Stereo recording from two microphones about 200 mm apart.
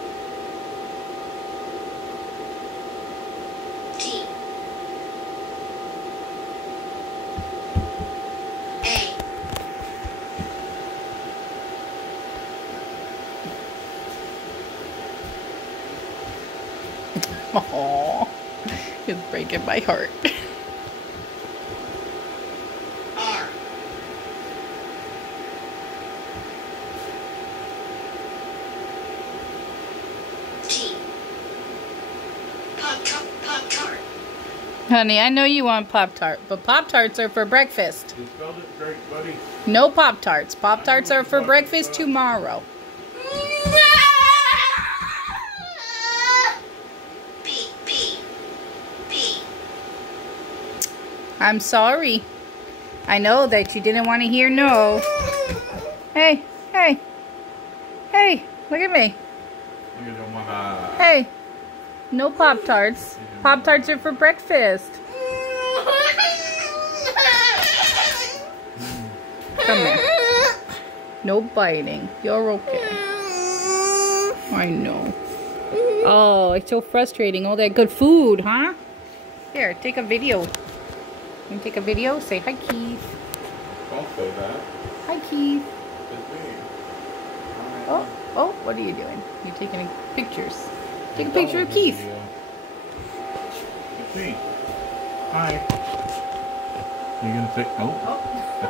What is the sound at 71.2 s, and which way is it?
Speech, 20° right (ahead or behind).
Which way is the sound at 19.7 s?
Centre (ahead or behind).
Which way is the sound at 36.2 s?
20° right (ahead or behind).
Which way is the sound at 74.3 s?
45° right (ahead or behind).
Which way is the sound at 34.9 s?
5° left (ahead or behind).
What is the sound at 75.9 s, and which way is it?
Speech, 40° right (ahead or behind).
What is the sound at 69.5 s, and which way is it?
Dog, 25° right (ahead or behind).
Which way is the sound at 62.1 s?
15° right (ahead or behind).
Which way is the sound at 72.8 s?
30° right (ahead or behind).